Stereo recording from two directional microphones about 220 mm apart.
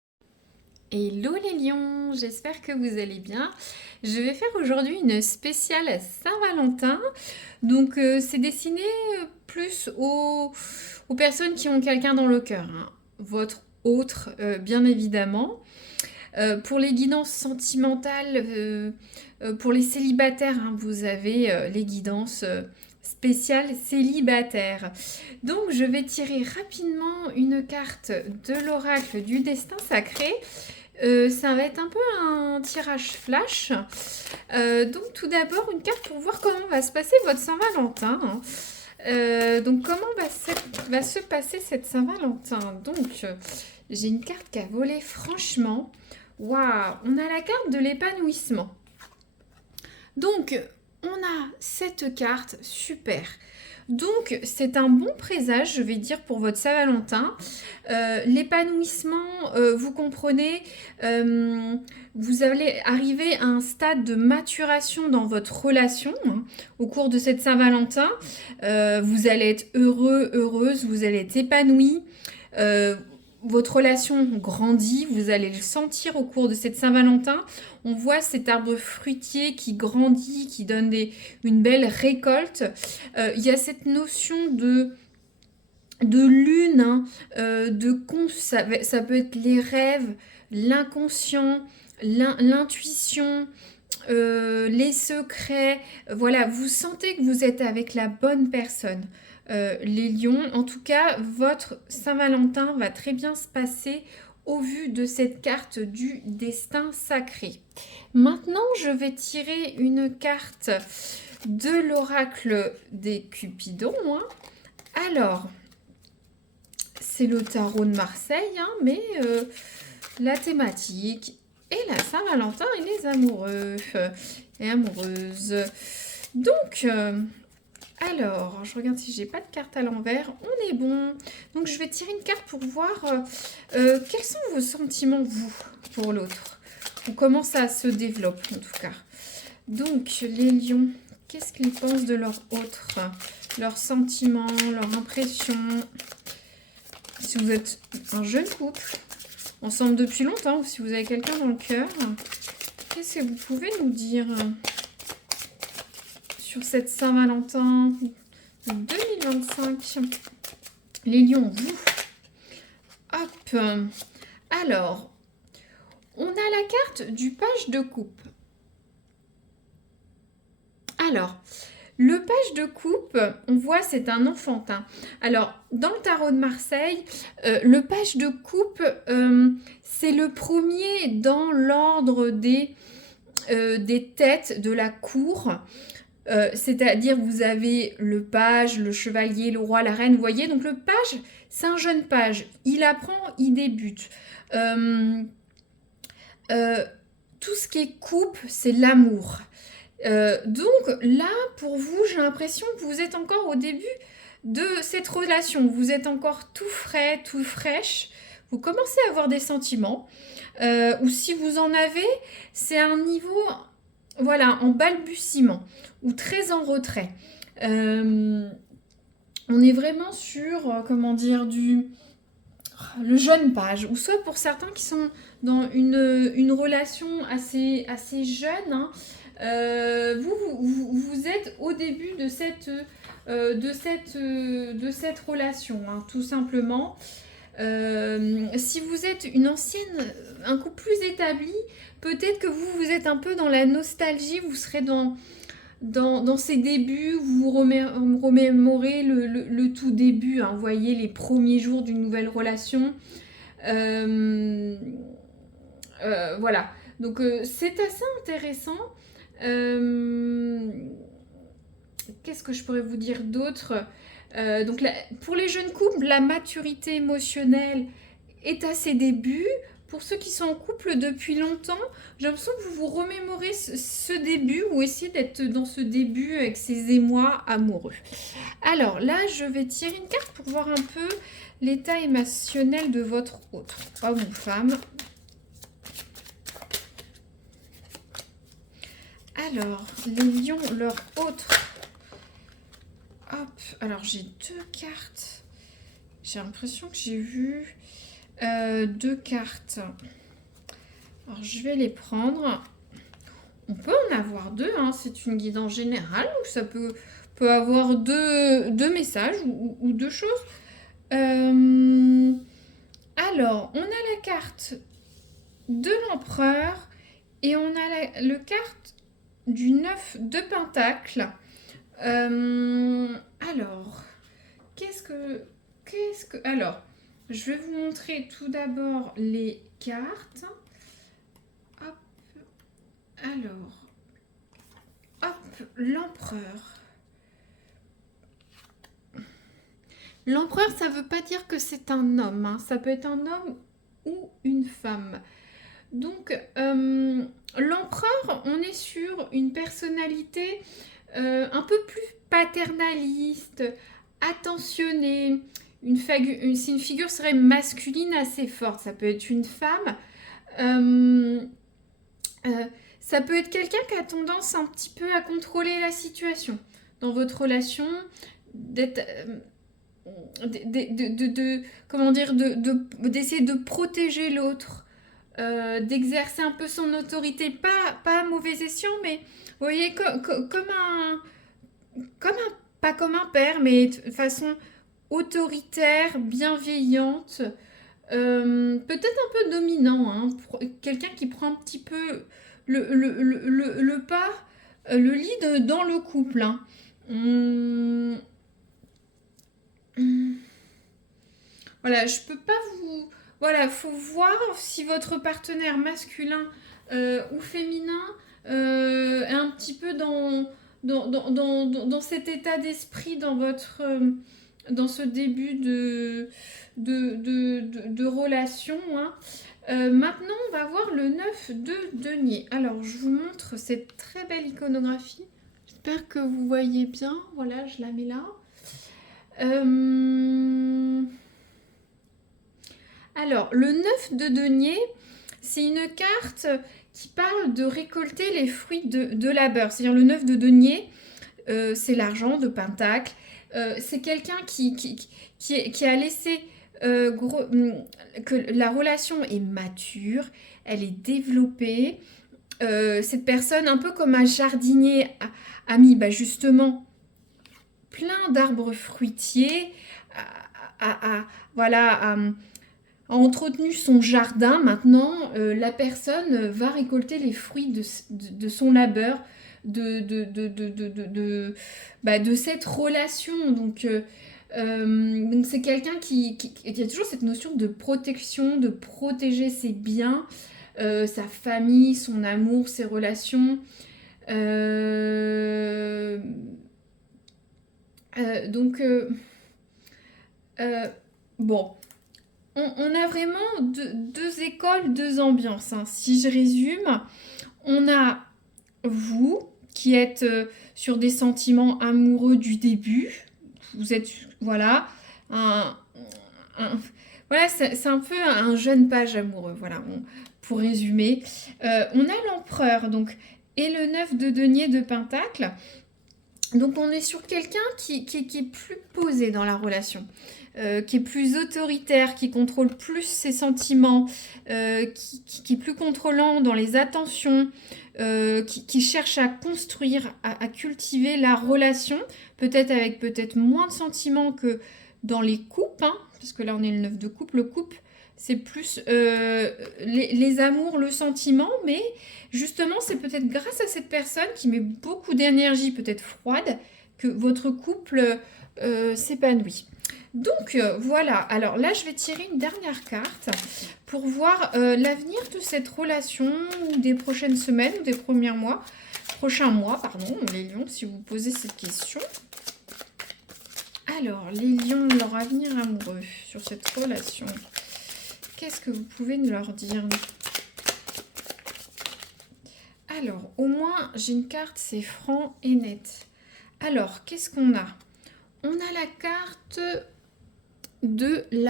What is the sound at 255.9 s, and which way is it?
A woman's voice, 45° right (ahead or behind).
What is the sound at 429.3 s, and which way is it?
A woman's voice, 45° right (ahead or behind).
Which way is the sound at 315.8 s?
40° right (ahead or behind).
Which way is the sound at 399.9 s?
45° right (ahead or behind).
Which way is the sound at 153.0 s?
40° right (ahead or behind).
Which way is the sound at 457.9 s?
40° right (ahead or behind).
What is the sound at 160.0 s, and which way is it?
Speech, 15° right (ahead or behind).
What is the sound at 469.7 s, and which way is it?
Humming, 45° right (ahead or behind).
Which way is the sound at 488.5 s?
40° right (ahead or behind).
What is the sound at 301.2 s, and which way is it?
A woman's voice, 40° right (ahead or behind).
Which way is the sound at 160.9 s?
40° right (ahead or behind).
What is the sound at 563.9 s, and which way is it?
Speech, 40° right (ahead or behind).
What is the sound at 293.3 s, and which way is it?
A woman's voice, 40° right (ahead or behind).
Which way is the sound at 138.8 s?
40° right (ahead or behind).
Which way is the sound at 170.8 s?
50° right (ahead or behind).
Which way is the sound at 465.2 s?
45° right (ahead or behind).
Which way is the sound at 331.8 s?
45° right (ahead or behind).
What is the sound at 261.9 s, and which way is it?
A woman's voice, 45° right (ahead or behind).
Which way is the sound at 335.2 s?
45° right (ahead or behind).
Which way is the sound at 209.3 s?
40° right (ahead or behind).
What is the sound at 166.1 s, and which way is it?
Speech, 45° right (ahead or behind).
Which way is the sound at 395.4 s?
35° right (ahead or behind).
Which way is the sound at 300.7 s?
40° right (ahead or behind).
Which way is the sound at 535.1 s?
35° right (ahead or behind).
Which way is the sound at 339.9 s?
50° right (ahead or behind).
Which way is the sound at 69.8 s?
35° right (ahead or behind).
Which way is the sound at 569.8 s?
5° right (ahead or behind).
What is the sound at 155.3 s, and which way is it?
Typewriter, 5° right (ahead or behind).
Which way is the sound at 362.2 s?
45° right (ahead or behind).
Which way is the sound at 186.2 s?
40° right (ahead or behind).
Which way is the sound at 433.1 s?
45° right (ahead or behind).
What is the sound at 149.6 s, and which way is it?
Speech, 40° right (ahead or behind).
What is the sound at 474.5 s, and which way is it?
A woman's voice, 40° right (ahead or behind).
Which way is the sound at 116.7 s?
40° right (ahead or behind).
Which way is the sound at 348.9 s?
45° right (ahead or behind).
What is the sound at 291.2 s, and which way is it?
A woman's voice, 40° right (ahead or behind).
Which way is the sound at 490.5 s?
45° right (ahead or behind).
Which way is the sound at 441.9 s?
40° right (ahead or behind).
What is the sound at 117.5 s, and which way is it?
Speech, 40° right (ahead or behind).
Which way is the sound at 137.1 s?
40° right (ahead or behind).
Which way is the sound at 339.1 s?
50° right (ahead or behind).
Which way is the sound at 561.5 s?
15° right (ahead or behind).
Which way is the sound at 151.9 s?
10° right (ahead or behind).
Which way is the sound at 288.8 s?
40° right (ahead or behind).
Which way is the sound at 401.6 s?
45° right (ahead or behind).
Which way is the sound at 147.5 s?
40° right (ahead or behind).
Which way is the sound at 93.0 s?
40° right (ahead or behind).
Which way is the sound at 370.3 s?
45° right (ahead or behind).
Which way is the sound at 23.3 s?
40° right (ahead or behind).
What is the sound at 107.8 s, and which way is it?
A woman's voice, 25° right (ahead or behind).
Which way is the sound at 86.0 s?
40° right (ahead or behind).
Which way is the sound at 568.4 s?
40° right (ahead or behind).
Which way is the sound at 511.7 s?
35° right (ahead or behind).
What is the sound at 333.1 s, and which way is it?
Speech, 50° right (ahead or behind).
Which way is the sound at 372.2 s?
40° right (ahead or behind).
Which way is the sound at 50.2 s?
50° right (ahead or behind).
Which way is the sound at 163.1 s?
40° right (ahead or behind).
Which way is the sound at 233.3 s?
45° right (ahead or behind).